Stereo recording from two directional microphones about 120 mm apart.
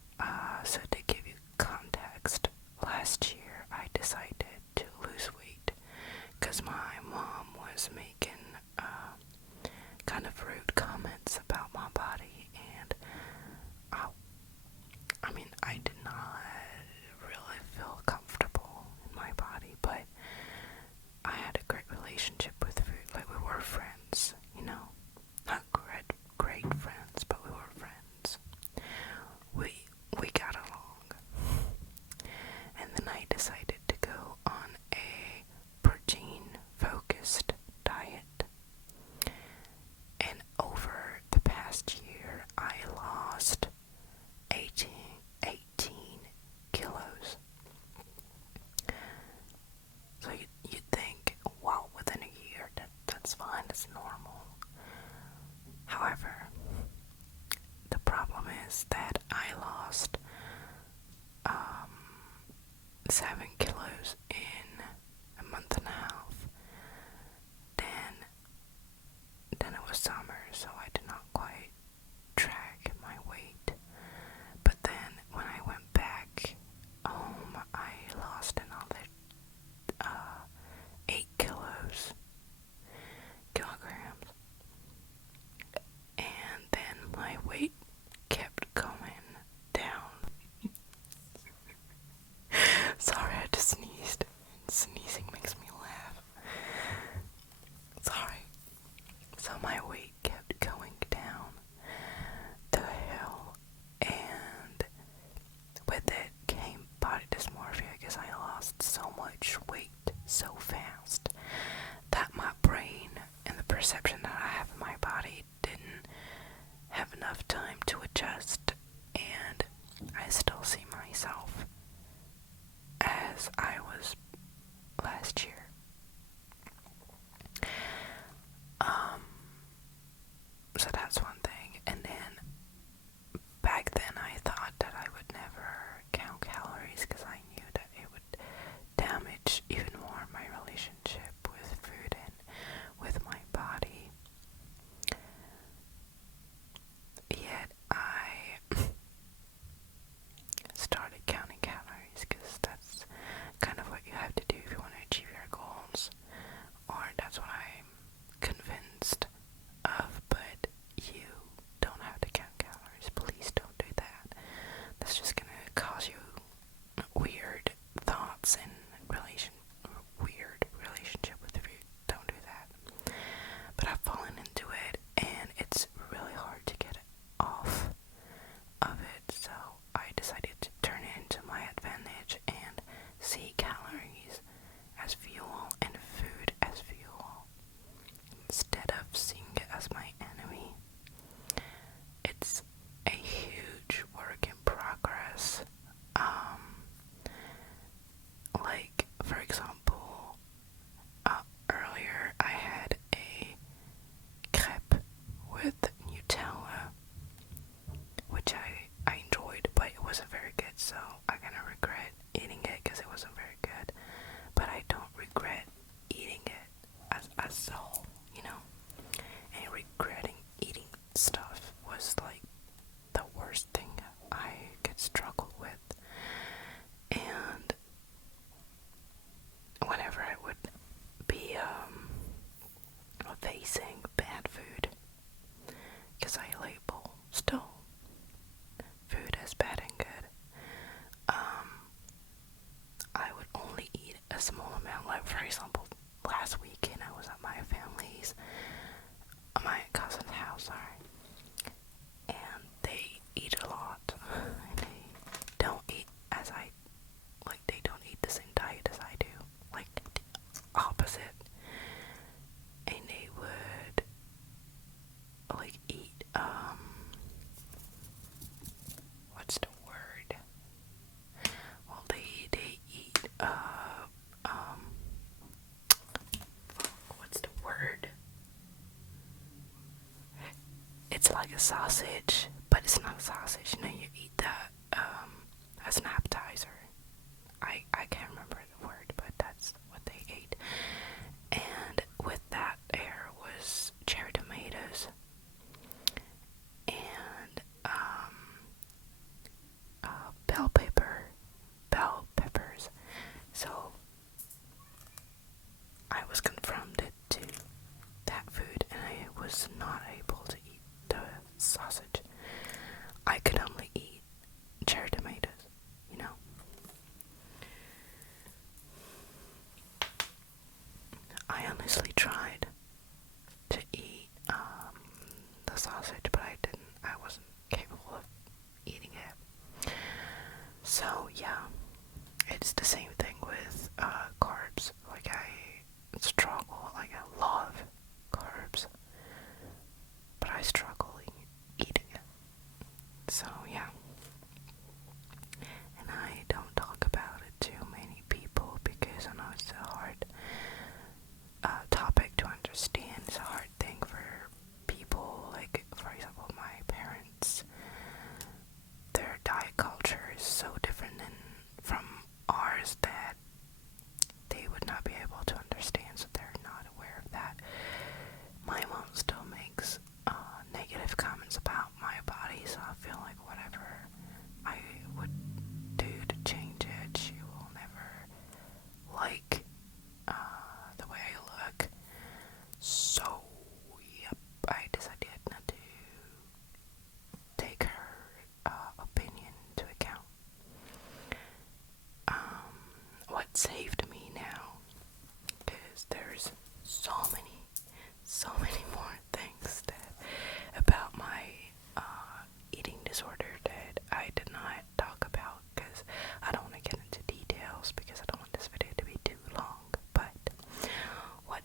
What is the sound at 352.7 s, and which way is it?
Whispering, 5° left (ahead or behind).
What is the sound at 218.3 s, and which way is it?
Whispering, 5° left (ahead or behind).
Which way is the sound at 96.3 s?
15° left (ahead or behind).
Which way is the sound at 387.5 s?
25° left (ahead or behind).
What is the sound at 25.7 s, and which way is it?
Whispering, 10° right (ahead or behind).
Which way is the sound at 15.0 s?
Centre (ahead or behind).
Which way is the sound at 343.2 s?
10° right (ahead or behind).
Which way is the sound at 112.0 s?
5° right (ahead or behind).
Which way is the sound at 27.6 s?
5° right (ahead or behind).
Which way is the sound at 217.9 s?
20° left (ahead or behind).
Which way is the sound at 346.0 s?
20° right (ahead or behind).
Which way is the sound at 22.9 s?
15° left (ahead or behind).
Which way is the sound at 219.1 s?
15° left (ahead or behind).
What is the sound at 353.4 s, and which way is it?
Whispering, 25° left (ahead or behind).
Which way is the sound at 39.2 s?
10° right (ahead or behind).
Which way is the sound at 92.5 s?
20° right (ahead or behind).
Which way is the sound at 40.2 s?
5° left (ahead or behind).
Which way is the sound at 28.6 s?
20° right (ahead or behind).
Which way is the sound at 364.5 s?
25° left (ahead or behind).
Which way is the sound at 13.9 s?
20° right (ahead or behind).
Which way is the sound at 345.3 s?
5° right (ahead or behind).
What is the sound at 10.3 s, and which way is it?
Whispering, 20° right (ahead or behind).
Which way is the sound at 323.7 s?
15° right (ahead or behind).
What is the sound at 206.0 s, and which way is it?
Whispering, 5° right (ahead or behind).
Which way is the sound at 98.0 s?
15° left (ahead or behind).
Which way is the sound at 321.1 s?
10° right (ahead or behind).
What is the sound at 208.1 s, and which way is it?
Whispering, 20° left (ahead or behind).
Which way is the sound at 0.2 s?
20° left (ahead or behind).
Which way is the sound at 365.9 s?
25° left (ahead or behind).